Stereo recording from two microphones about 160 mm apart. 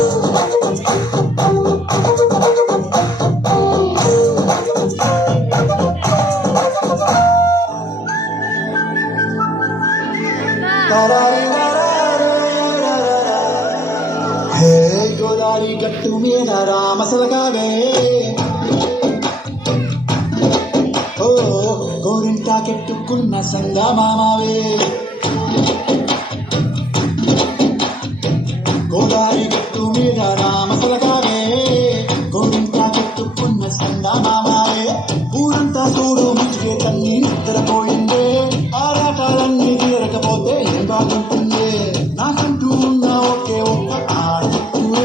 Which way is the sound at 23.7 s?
35° left (ahead or behind).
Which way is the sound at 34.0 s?
30° left (ahead or behind).